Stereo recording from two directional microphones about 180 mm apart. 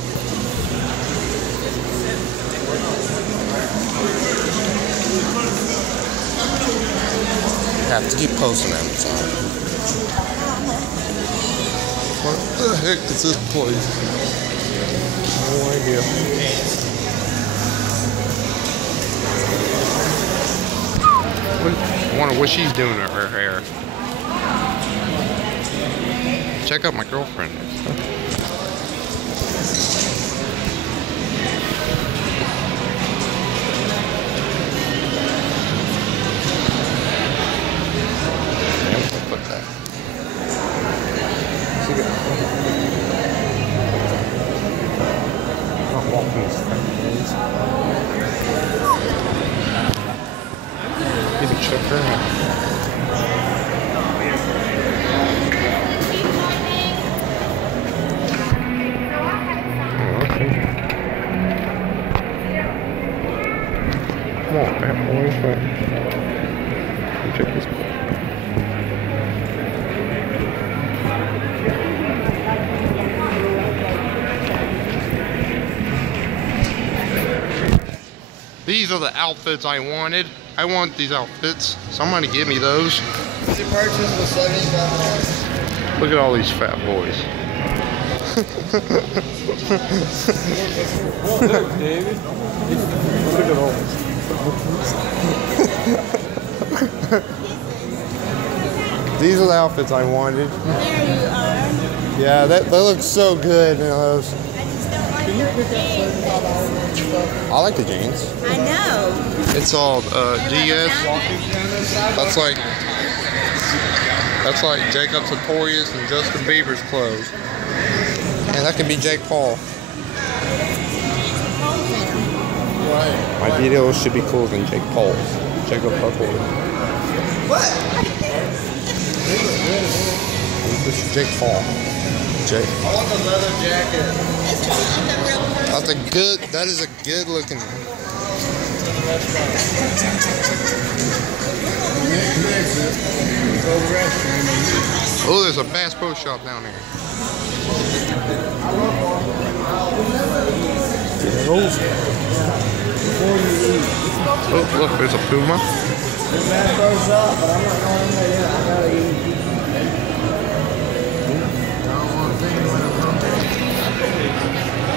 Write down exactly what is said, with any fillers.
Have to keep posting Amazon. What the heck is this place? No idea. I wonder what she's doing to her hair. Check out my girlfriend. You can check her out. Oh, okay. Come on, man. Always right. Check this out. These are the outfits I wanted. I want these outfits. Somebody give me those. The purchase was seventy-five dollars. Look at all these fat boys. Look, David. Look at all this. These are the outfits I wanted. There you are. Yeah, that, that looks so good in those. Can you pick up seventy-five dollars stuff? I like the jeans. I know. It's all uh, D S. That's like that's like Jacob Sartorius and Justin Bieber's clothes. And that could be Jake Paul. Right. My videos should be cooler than Jake Paul's. Jacob Sartorius. What? This is Jake Paul. Jake. I want the leather jacket. That's a good, that is a good looking one. Oh, there's a Bass Pro Shop down here. Oh, look, there's a Puma. Bass Pro Shop, but I'm not going there yet. I gotta eat.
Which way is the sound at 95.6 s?
10° right (ahead or behind).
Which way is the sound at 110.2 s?
Centre (ahead or behind).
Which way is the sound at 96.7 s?
25° right (ahead or behind).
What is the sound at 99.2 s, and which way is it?
Speech, 35° right (ahead or behind).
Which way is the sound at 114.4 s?
10° left (ahead or behind).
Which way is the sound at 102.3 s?
45° right (ahead or behind).